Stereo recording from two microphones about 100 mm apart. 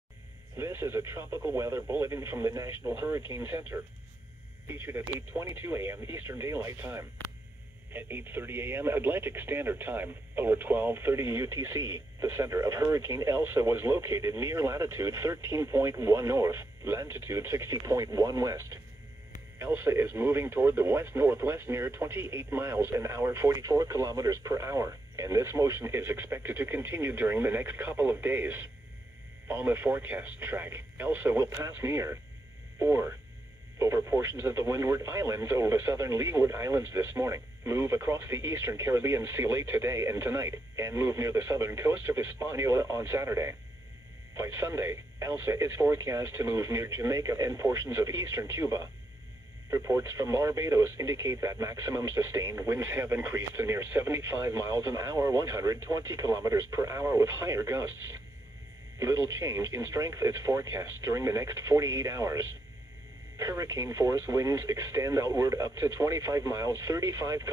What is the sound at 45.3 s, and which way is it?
Speech, 25° right (ahead or behind).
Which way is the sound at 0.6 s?
25° right (ahead or behind).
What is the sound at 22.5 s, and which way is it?
Speech, 25° right (ahead or behind).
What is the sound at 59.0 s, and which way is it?
Speech, 30° right (ahead or behind).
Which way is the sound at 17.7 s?
40° right (ahead or behind).